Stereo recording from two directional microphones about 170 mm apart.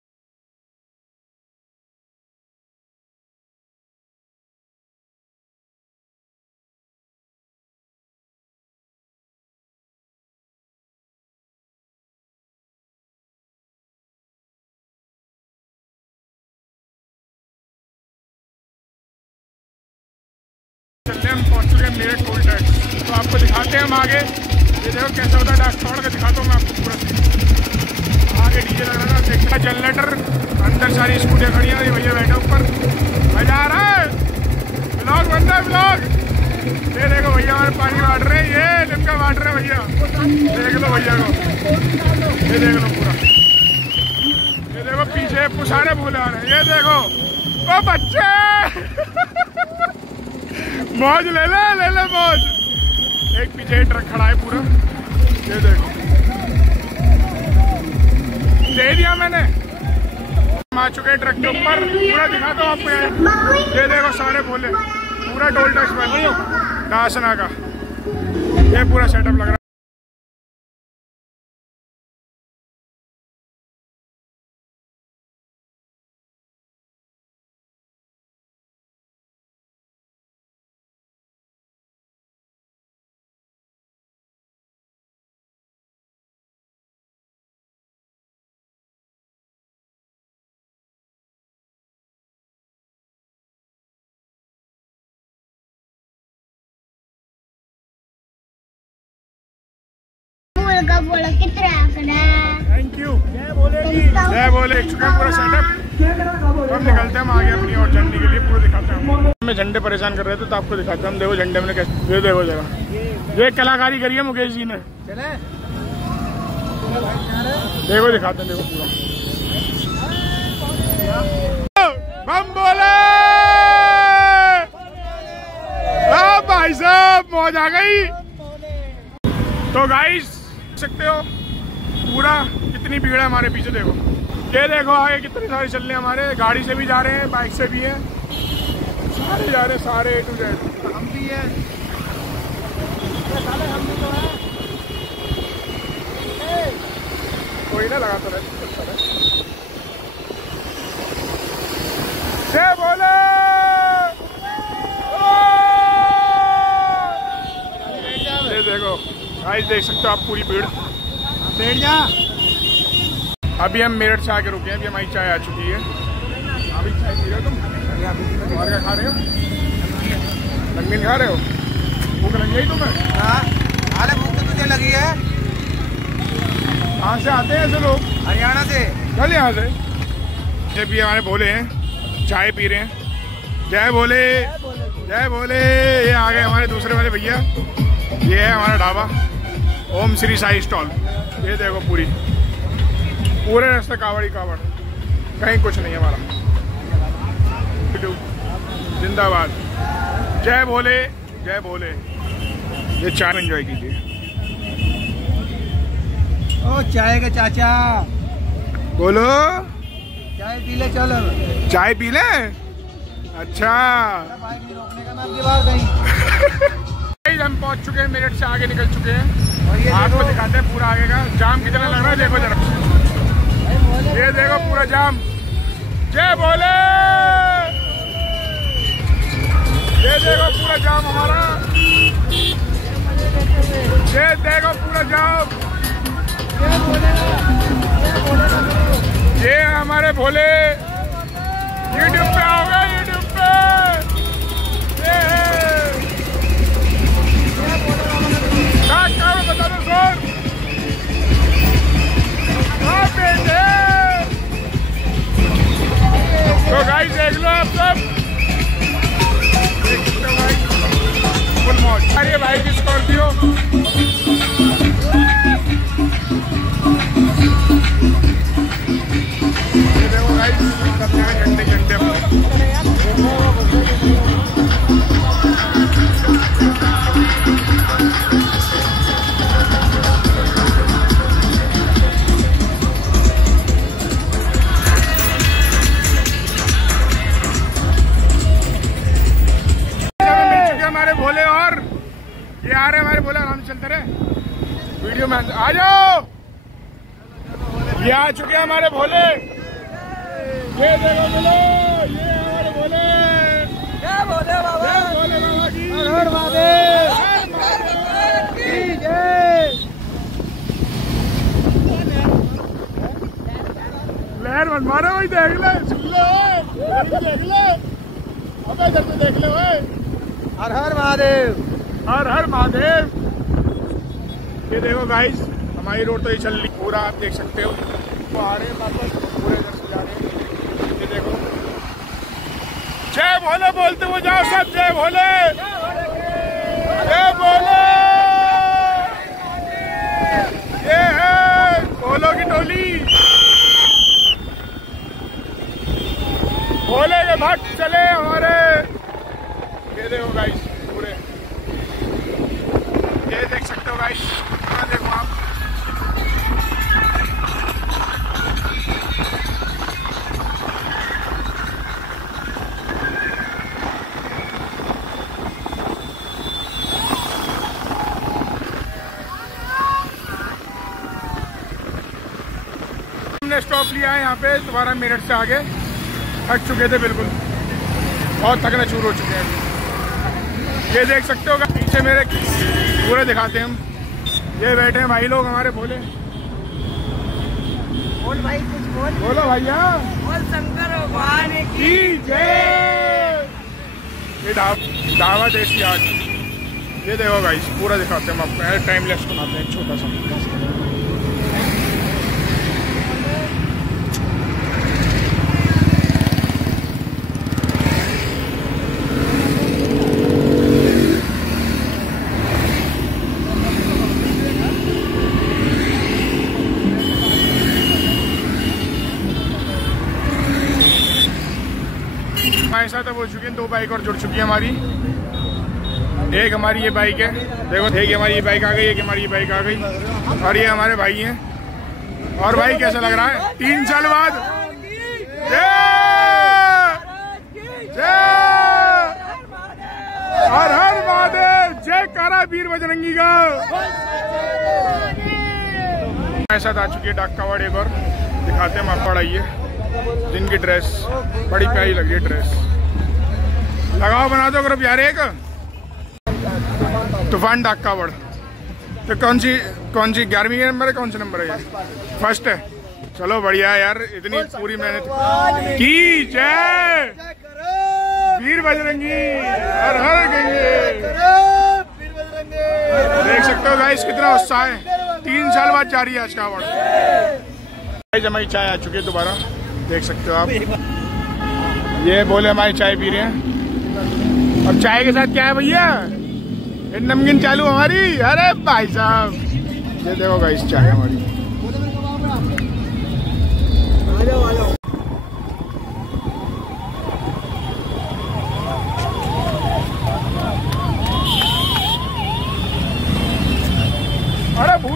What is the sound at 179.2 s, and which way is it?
Speech, 10° left (ahead or behind).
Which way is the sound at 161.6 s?
Centre (ahead or behind).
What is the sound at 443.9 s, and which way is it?
Run, 25° right (ahead or behind).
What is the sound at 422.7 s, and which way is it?
Vehicle, centre (ahead or behind).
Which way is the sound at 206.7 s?
45° right (ahead or behind).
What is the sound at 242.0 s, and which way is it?
Vehicle, 10° right (ahead or behind).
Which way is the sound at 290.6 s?
Centre (ahead or behind).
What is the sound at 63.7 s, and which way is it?
Speech, centre (ahead or behind).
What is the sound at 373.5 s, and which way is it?
Speech, 10° left (ahead or behind).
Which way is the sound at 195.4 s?
5° left (ahead or behind).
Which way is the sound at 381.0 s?
5° left (ahead or behind).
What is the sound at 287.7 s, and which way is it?
Music, 30° left (ahead or behind).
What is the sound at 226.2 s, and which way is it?
Speech, centre (ahead or behind).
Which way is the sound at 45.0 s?
5° left (ahead or behind).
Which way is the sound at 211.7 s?
Centre (ahead or behind).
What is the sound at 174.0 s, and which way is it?
Speech, 15° right (ahead or behind).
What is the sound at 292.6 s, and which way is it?
Vehicle, 20° right (ahead or behind).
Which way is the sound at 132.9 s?
5° left (ahead or behind).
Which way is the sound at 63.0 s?
20° right (ahead or behind).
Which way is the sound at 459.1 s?
5° right (ahead or behind).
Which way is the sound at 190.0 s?
Centre (ahead or behind).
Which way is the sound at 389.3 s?
20° left (ahead or behind).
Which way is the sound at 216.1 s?
Centre (ahead or behind).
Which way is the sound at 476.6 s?
25° right (ahead or behind).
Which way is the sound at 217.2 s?
5° left (ahead or behind).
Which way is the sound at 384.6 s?
20° left (ahead or behind).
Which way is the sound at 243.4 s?
10° left (ahead or behind).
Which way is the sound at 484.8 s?
5° right (ahead or behind).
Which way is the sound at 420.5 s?
85° right.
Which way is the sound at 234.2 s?
15° left (ahead or behind).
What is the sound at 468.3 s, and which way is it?
A man's voice, 5° left (ahead or behind).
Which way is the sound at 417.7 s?
85° right.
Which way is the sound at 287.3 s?
15° left (ahead or behind).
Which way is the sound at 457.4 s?
5° right (ahead or behind).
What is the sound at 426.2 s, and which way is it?
Speech, 5° left (ahead or behind).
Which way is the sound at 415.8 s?
80° right.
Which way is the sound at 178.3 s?
15° right (ahead or behind).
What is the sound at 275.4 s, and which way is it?
Music, 25° left (ahead or behind).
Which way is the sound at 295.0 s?
25° right (ahead or behind).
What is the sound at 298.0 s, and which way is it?
Vehicle, 45° right (ahead or behind).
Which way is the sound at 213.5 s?
Centre (ahead or behind).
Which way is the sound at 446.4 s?
5° left (ahead or behind).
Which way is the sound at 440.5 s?
15° left (ahead or behind).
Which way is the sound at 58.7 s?
10° right (ahead or behind).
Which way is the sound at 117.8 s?
10° left (ahead or behind).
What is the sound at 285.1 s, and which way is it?
Music, 25° right (ahead or behind).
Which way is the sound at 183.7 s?
5° left (ahead or behind).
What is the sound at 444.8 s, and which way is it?
Vehicle, 10° right (ahead or behind).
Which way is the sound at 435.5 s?
5° left (ahead or behind).